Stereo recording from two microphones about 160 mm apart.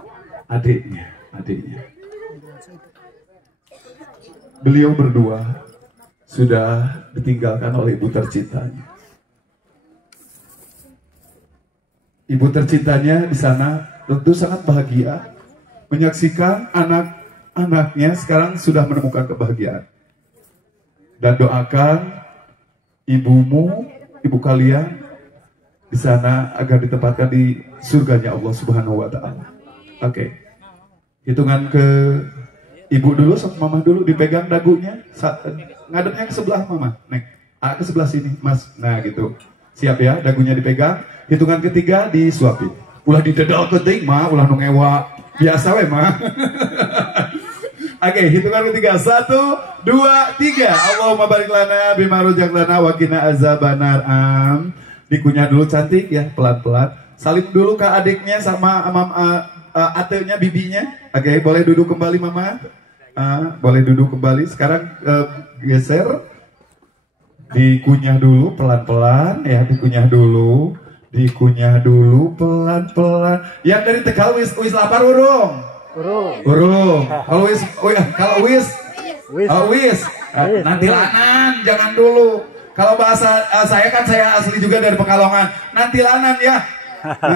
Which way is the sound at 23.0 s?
50° right (ahead or behind).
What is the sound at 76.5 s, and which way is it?
A man's voice, 50° right (ahead or behind).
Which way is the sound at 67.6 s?
50° right (ahead or behind).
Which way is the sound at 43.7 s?
50° right (ahead or behind).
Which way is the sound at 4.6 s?
50° right (ahead or behind).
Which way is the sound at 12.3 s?
50° right (ahead or behind).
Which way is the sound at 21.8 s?
50° right (ahead or behind).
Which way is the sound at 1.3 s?
50° right (ahead or behind).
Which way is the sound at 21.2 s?
50° right (ahead or behind).